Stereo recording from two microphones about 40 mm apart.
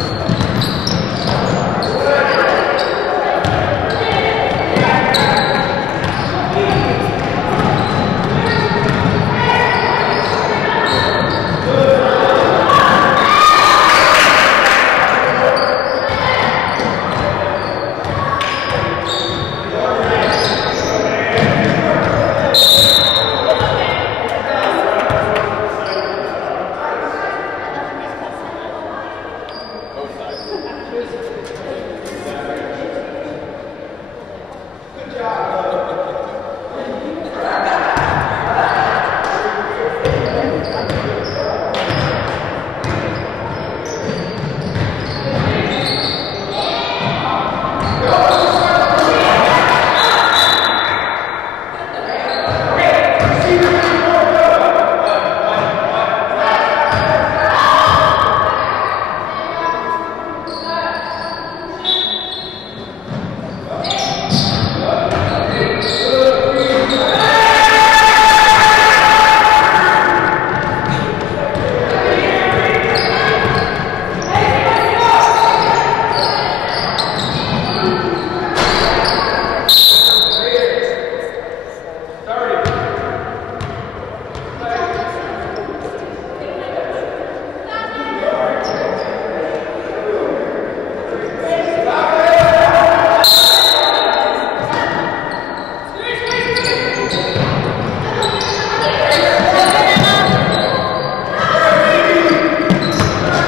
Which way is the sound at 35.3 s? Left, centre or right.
Centre.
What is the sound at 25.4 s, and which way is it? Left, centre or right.
Basketball bounce, right.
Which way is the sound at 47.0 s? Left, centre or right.
Centre.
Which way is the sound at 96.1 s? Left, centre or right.
Centre.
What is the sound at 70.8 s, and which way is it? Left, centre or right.
Basketball bounce, centre.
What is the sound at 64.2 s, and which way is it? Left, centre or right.
Basketball bounce, centre.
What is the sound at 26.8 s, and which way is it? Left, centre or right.
Basketball bounce, centre.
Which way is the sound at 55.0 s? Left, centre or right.
Centre.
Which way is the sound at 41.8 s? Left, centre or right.
Centre.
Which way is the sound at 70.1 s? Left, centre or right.
Right.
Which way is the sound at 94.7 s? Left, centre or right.
Centre.